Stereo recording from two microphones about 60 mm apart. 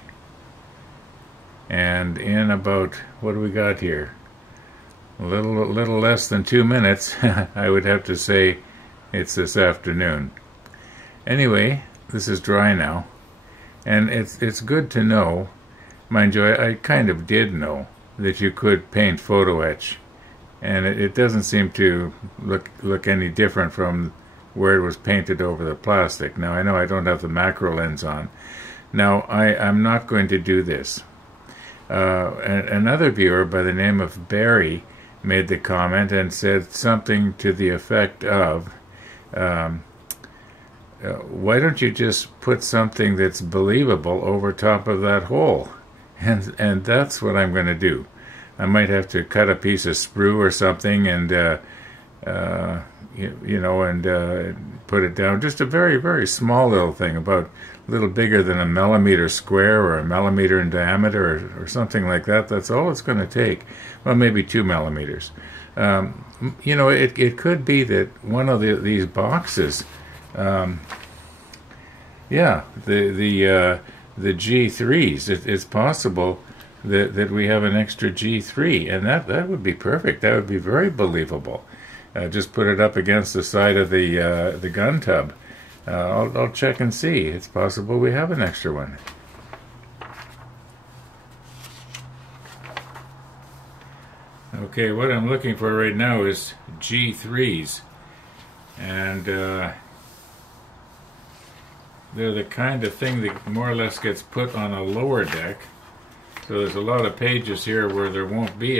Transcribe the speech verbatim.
And in about, what do we got here? A little, a little less than two minutes, I would have to say it's this afternoon. Anyway, this is dry now. And it's, it's good to know, mind you, I, I kind of did know that you could paint photo etch. And it, it doesn't seem to look, look any different from where it was painted over the plastic. Now, I know I don't have the macro lens on. Now, I, I'm not going to do this. Uh, another viewer by the name of Barry made the comment and said something to the effect of, um, uh, why don't you just put something that's believable over top of that hole? And, and that's what I'm going to do. I might have to cut a piece of sprue or something and, uh, uh, you, you know, and uh, put it down. Just a very, very small little thing, about a little bigger than a millimeter square or a millimeter in diameter or, or something like that. That's all it's going to take. Well, maybe two millimeters. Um, you know, it, it could be that one of the, these boxes, um, yeah, the the uh, the G threes, it, it's possible that, that we have an extra G three, and that, that would be perfect. That would be very believable. Uh, just put it up against the side of the, uh, the gun tub. Uh, I'll, I'll check and see. It's possible we have an extra one. Okay, what I'm looking for right now is G threes. And uh, they're the kind of thing that more or less gets put on a lower deck. So there's a lot of pages here where there won't be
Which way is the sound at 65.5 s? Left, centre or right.
Right.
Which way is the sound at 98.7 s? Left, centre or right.
Right.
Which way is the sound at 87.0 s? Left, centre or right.
Right.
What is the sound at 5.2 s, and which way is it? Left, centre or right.
Speech, right.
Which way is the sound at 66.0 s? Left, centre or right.
Right.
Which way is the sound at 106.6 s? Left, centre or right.
Right.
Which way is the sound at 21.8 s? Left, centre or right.
Right.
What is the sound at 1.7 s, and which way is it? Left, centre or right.
Speech, right.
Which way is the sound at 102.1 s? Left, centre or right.
Right.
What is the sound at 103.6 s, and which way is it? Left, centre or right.
Speech, right.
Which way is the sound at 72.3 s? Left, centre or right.
Right.